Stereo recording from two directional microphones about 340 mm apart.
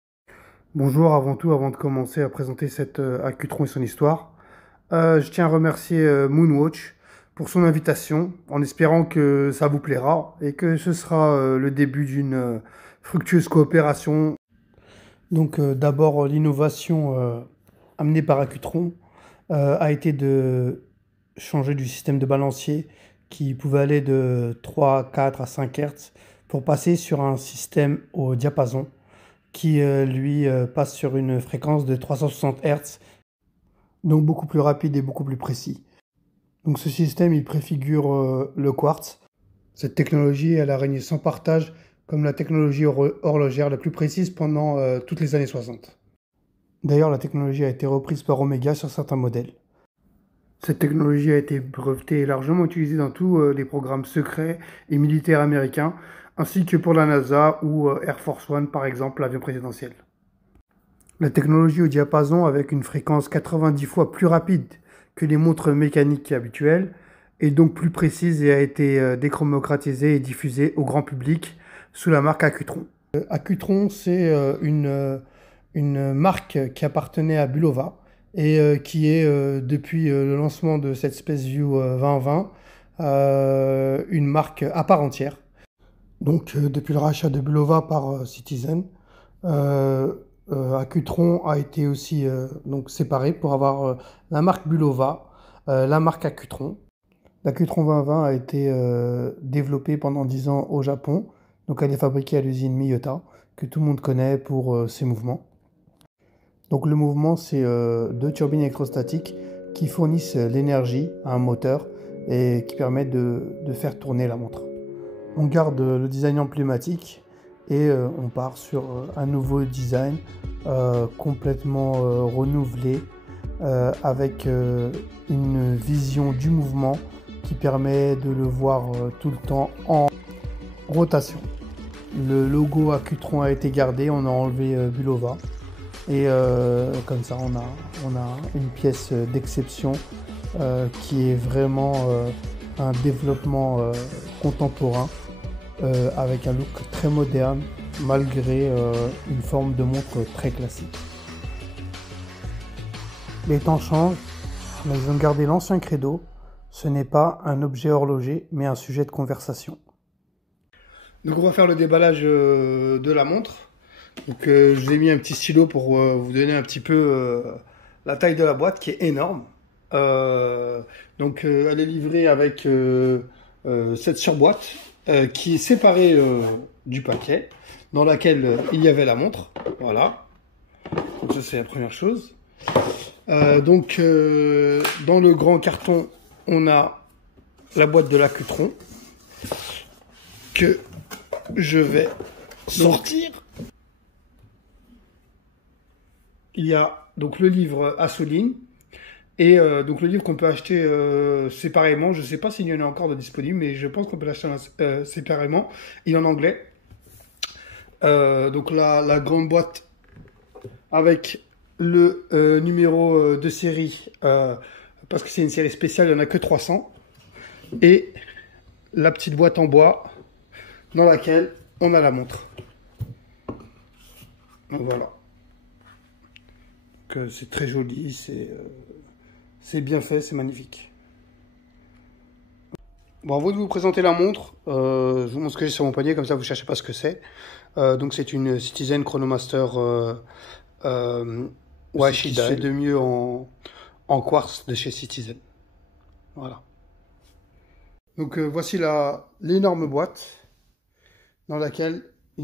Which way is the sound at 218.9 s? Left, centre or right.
Left.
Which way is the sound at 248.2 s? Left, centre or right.
Centre.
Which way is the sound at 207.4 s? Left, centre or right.
Centre.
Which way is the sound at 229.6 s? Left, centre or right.
Centre.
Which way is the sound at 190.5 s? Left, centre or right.
Left.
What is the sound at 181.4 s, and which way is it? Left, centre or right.
Speech, centre.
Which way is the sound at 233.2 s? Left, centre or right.
Centre.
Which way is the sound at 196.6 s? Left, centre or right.
Centre.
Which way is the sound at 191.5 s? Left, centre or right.
Left.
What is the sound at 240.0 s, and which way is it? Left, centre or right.
Speech, left.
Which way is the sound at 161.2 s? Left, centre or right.
Left.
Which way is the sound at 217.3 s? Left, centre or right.
Left.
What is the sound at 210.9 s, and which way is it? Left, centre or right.
Speech, left.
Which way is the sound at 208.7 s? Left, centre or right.
Left.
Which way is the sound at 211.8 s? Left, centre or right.
Centre.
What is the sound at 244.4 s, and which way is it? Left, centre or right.
Speech, left.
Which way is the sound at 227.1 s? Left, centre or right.
Centre.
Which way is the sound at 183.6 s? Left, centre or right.
Left.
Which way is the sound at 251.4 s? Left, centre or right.
Centre.